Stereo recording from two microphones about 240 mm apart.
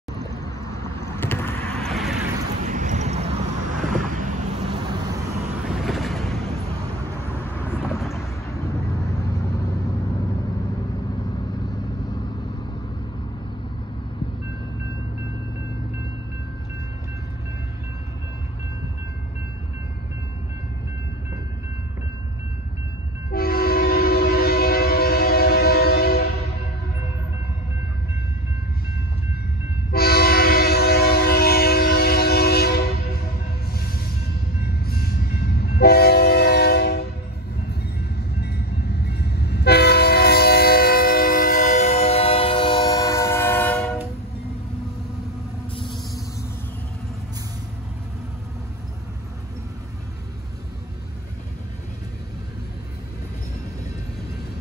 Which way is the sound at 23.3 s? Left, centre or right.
Left.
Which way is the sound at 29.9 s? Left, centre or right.
Left.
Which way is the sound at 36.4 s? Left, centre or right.
Left.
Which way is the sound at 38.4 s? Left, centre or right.
Left.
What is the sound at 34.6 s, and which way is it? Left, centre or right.
Train, left.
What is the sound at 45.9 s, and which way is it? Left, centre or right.
Music, centre.